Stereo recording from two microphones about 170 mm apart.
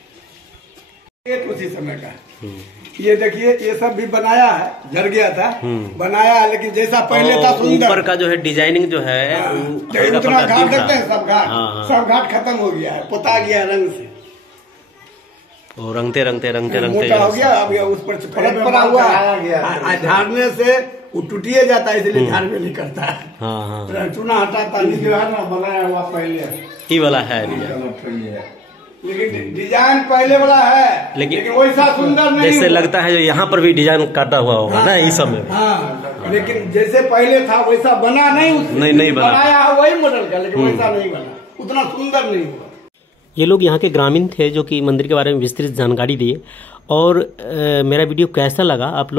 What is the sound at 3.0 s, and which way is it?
Speech, 70° right (ahead or behind).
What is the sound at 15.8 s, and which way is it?
Speech, centre (ahead or behind).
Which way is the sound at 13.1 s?
50° right (ahead or behind).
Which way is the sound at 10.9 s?
75° right (ahead or behind).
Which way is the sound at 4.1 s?
90° right.